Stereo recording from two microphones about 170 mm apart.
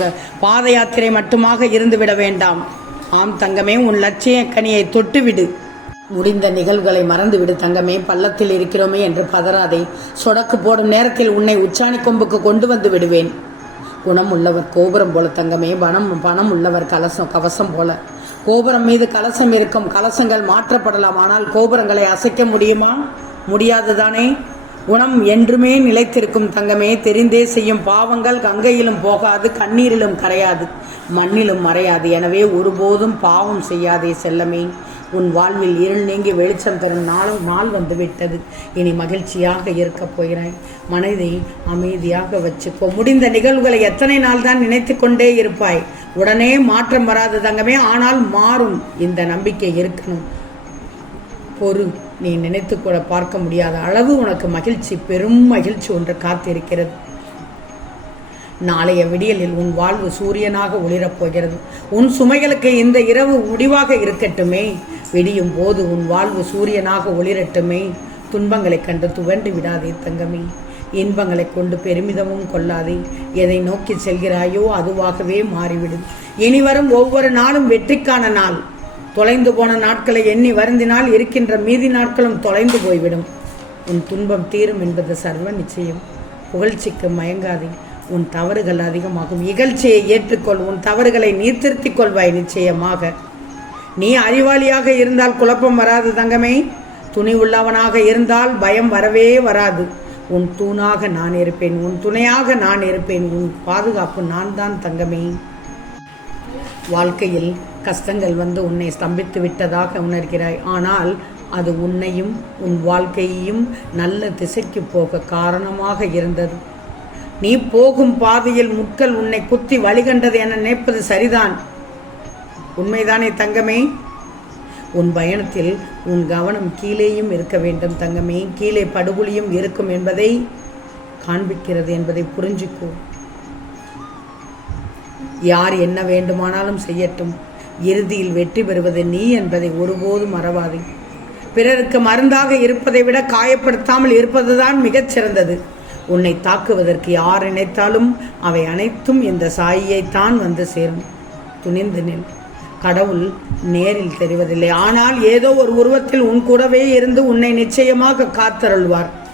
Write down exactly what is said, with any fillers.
பாத யாத்திரை மட்டுமாக இருந்துவிட வேண்டாம். ஆம் தங்கமே, உன் லட்சிய கனியை தொட்டுவிடு. முடிந்த நிகழ்வுகளை மறந்துவிடு தங்கமே. பள்ளத்தில் இருக்கிறோமே என்று பதறாதே. சொடக்கு போடும் நேரத்தில் உன்னை உச்சாணி கொம்புக்கு கொண்டு வந்து விடுவேன். குணம் உள்ளவர் கோபுரம் போல தங்கமே, பணம் பணம் உள்ளவர் கலசம் கவசம் போல. கோபுரம் மீது கலசம் இருக்கும். கலசங்கள் மாற்றப்படலாம், ஆனால் கோபுரங்களை அசைக்க முடியுமா? முடியாதுதானே. குணம் என்றுமே நிலைத்திருக்கும் தங்கமே. தெரிந்தே செய்யும் பாவங்கள் கங்கையிலும் போகாது, கண்ணீரிலும் கரையாது, மண்ணிலும் மறையாது. எனவே ஒருபோதும் பாவம் செய்யாதே செல்லமே. உன் வாழ்வில் இருள் நீங்கி வெளிச்சம் தரும் நாள் நாள் வந்து விட்டது. இனி மகிழ்ச்சியாக இருக்கப் போகிறாய். மனதை அமைதியாக வச்சுக்கோ. முடிந்த நிகழ்வுகளை எத்தனை நாள் தான் நினைத்து கொண்டே இருப்பாய்? உடனே மாற்றம் வராது தங்கமே, ஆனால் மாறும். இந்த நம்பிக்கை இருக்கணும். பொறு, நீ நினைத்து கூட பார்க்க முடியாத அளவு உனக்கு மகிழ்ச்சி, பெரும் மகிழ்ச்சி ஒன்று காத்திருக்கிறது. நாளைய விடியலில் உன் வாழ்வு சூரியனாக ஒளிரப் போகிறது. உன் சுமைகளுக்கு இந்த இரவு முடிவாக இருக்கட்டுமே. விடியும் போது உன் வாழ்வு சூரியனாக ஒளிரட்டுமே. துன்பங்களை கண்டு துவண்டு விடாதே தங்கமே. இன்பங்களை கொண்டு பெருமிதமும் கொள்ளாதே. எதை நோக்கி செல்கிறாயோ அதுவாகவே மாறிவிடும். இனிவரும் ஒவ்வொரு நாளும் வெற்றிக்கான நாள். தொலைந்து போன நாட்களை எண்ணி வருந்தினால் இருக்கின்ற மீதி நாட்களும் தொலைந்து போய்விடும். உன் துன்பம் தீரும் என்பது சர்வ நிச்சயம். புகழ்ச்சிக்கு மயங்காதே. உன் தவறுகள் அதிகமாகும். இகழ்ச்சியை ஏற்றுக்கொள். உன் தவறுகளை நீ திருத்திக் கொள்வாய் நிச்சயமாக. நீ அறிவாளியாக இருந்தால் குழப்பம் வராது தங்கமே. துணி உள்ளவனாக இருந்தால் பயம் வரவே வராது. உன் தூணாக நான் இருப்பேன், உன் துணையாக நான் இருப்பேன். உன் பாதுகாப்பு நான் தான் தங்கமே. வாழ்க்கையில் கஷ்டங்கள் வந்து உன்னை ஸ்தம்பித்து விட்டதாக உணர்கிறாய். ஆனால் அது உன்னையும் உன் வாழ்க்கையையும் நல்ல திசைக்கு போக காரணமாக இருந்தது. நீ போகும் பாதையில் முட்கள் உன்னை குத்தி வழிகண்டது என நினைப்பது சரிதான். உண்மைதானே தங்கமே? உன் பயணத்தில் உன் கவனம் கீழேயும் இருக்க வேண்டும் தங்கமே. கீழே படுகொலியும் இருக்கும் என்பதை காண்பிக்கிறது என்பதை புரிஞ்சுக்கோ. யார் என்ன வேண்டுமானாலும் செய்யட்டும், இறுதியில் வெற்றி பெறுவது நீ என்பதை ஒருபோதும் மறவாதே. பிறருக்கு மருந்தாக இருப்பதை விட காயப்படுத்தாமல் இருப்பதுதான் மிகச் சிறந்தது. உன்னை தாக்குவதற்கு யார் நினைத்தாலும் அவை அனைத்தும் இந்த சாயைத்தான் வந்து சேரும். துணிந்து நில். கடவுள் நேரில் தெரிவதில்லை, ஆனால் ஏதோ ஒரு உருவத்தில் உன் கூடவே இருந்து உன்னை நிச்சயமாக காத்தருள்வார்.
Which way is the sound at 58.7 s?
50° right (ahead or behind).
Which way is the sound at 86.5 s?
45° right (ahead or behind).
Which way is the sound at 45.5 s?
45° right (ahead or behind).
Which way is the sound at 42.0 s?
45° right (ahead or behind).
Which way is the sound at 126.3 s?
45° right (ahead or behind).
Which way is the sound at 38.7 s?
50° right (ahead or behind).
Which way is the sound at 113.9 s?
45° right (ahead or behind).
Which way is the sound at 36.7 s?
40° right (ahead or behind).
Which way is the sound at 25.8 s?
20° right (ahead or behind).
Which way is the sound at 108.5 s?
45° right (ahead or behind).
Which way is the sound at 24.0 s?
55° right (ahead or behind).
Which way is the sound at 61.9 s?
40° right (ahead or behind).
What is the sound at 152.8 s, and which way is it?
A woman's voice, 45° right (ahead or behind).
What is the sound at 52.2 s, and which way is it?
Speech, 55° right (ahead or behind).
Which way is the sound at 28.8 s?
50° right (ahead or behind).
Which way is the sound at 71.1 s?
45° right (ahead or behind).